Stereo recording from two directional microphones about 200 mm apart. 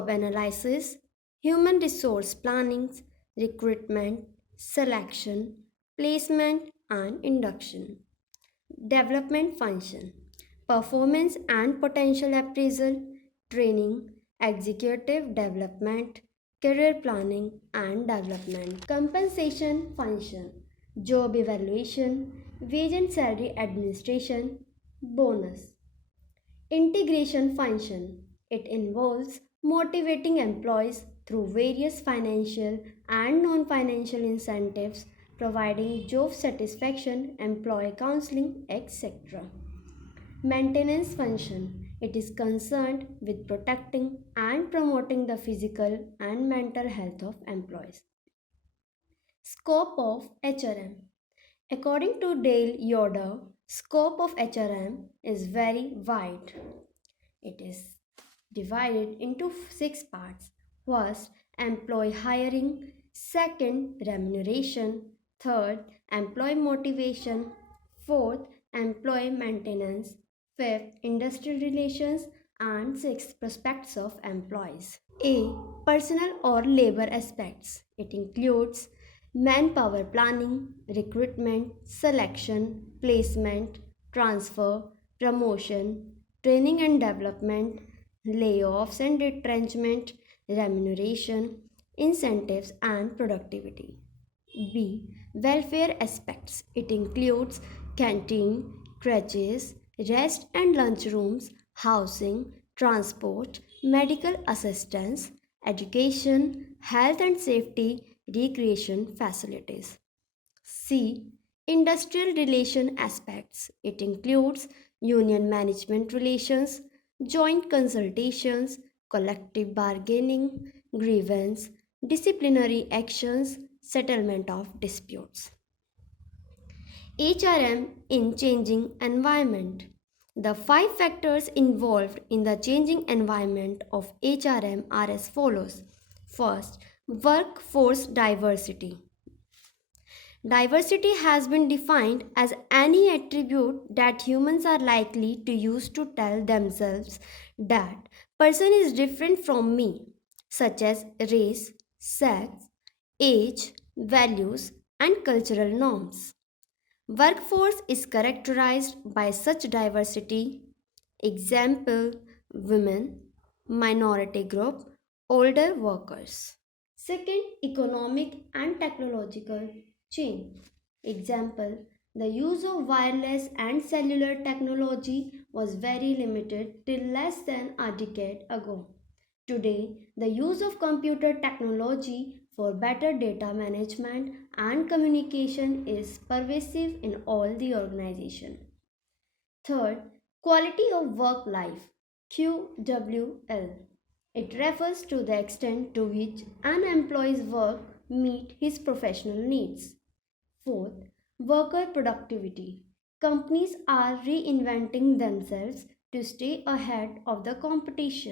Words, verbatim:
analysis, human resource planning, recruitment, selection, placement, and induction. Development function, performance and potential appraisal, training, executive development, career planning, and development. Compensation function, job evaluation, wage and salary administration, bonus. Integration function, it involves motivating employees through various financial and non-financial incentives, providing job satisfaction, employee counseling, et cetera. Maintenance function, it is concerned with protecting and promoting the physical and mental health of employees. Scope of H R M. According to Dale Yoder, scope of H R M is very wide. It is divided into six parts. First, employee hiring. Second, remuneration. Third, employee motivation. Fourth, employee maintenance. Fifth, industrial relations. And sixth, prospects of employees. A. Personal or labor aspects. It includes manpower planning, recruitment, selection, placement, transfer, promotion, training and development, layoffs and retrenchment, remuneration, incentives, and productivity. B. Welfare aspects. It includes canteen, crèches, rest and lunch rooms, housing, transport, medical assistance, education, health and safety, recreation facilities. C. Industrial relation aspects. It includes union management relations, joint consultations, collective bargaining, grievance, disciplinary actions, settlement of disputes. H R M in changing environment. The five factors involved in the changing environment of H R M are as follows. First, workforce diversity. Diversity has been defined as any attribute that humans are likely to use to tell themselves that person is different from me, such as race, sex, age, values, and cultural norms. Workforce is characterized by such diversity. Example, women, minority group, older workers. Second, economic and technological change. Example, the use of wireless and cellular technology was very limited till less than a decade ago. Today, the use of computer technology for better data management and communication is pervasive in all the organization. Third, quality of work life, Q W L. It refers to the extent to which an employee's work meet his professional needs. Fourth, worker productivity. Companies are reinventing themselves to stay ahead of the competition.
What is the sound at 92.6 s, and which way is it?
A woman's voice, 45° left (ahead or behind).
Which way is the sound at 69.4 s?
50° left (ahead or behind).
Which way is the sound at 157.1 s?
45° left (ahead or behind).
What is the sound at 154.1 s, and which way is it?
A woman's voice, 50° left (ahead or behind).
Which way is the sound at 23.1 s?
45° left (ahead or behind).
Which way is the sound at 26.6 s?
45° left (ahead or behind).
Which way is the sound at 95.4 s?
45° left (ahead or behind).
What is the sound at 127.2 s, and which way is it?
Speech, 45° left (ahead or behind).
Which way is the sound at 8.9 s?
50° left (ahead or behind).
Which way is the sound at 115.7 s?
50° left (ahead or behind).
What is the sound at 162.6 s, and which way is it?
A woman's voice, 50° left (ahead or behind).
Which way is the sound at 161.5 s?
50° left (ahead or behind).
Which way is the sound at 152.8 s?
50° left (ahead or behind).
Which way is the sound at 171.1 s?
45° left (ahead or behind).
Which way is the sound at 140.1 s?
50° left (ahead or behind).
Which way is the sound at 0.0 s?
50° left (ahead or behind).